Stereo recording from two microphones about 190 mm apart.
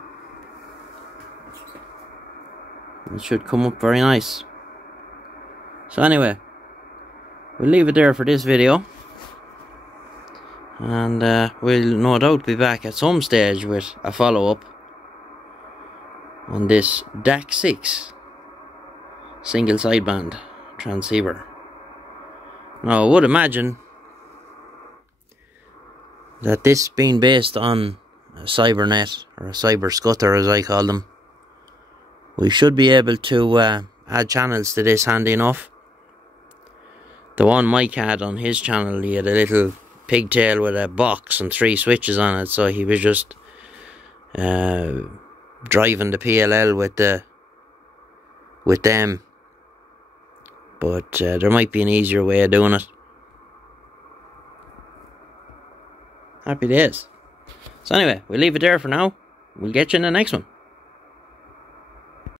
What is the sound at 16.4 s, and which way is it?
Speech, 5° right (ahead or behind).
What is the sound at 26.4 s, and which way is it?
Speech, 15° right (ahead or behind).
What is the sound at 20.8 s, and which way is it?
Speech, 5° right (ahead or behind).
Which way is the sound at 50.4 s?
10° right (ahead or behind).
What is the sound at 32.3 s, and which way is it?
Speech, 25° right (ahead or behind).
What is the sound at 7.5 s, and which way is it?
Speech, 5° right (ahead or behind).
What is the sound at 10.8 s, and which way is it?
Speech, centre (ahead or behind).